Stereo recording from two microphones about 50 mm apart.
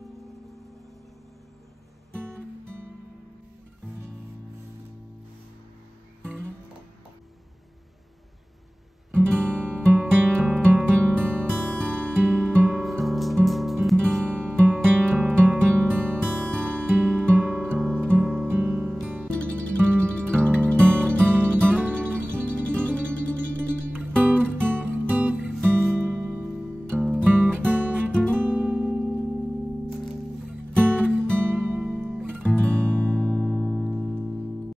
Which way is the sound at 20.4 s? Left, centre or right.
Left.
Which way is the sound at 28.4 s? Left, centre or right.
Right.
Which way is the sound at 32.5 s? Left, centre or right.
Left.